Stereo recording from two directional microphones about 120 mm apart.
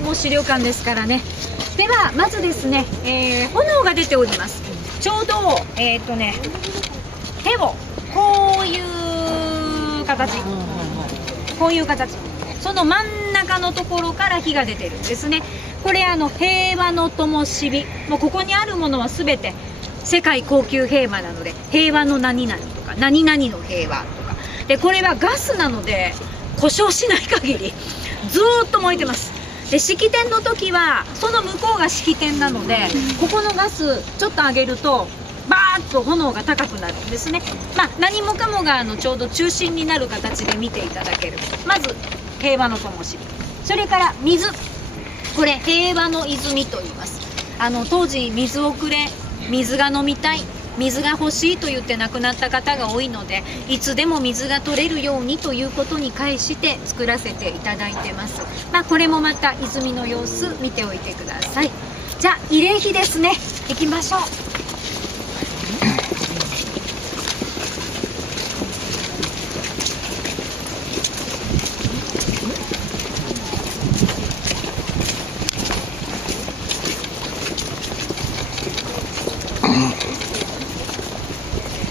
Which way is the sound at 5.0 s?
5° left (ahead or behind).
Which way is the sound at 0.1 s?
15° right (ahead or behind).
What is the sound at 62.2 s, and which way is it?
A woman's voice, 15° right (ahead or behind).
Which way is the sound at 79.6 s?
15° left (ahead or behind).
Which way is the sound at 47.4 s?
Centre (ahead or behind).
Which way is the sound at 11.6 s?
5° right (ahead or behind).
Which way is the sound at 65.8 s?
15° left (ahead or behind).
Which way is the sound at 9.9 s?
10° left (ahead or behind).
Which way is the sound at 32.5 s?
15° right (ahead or behind).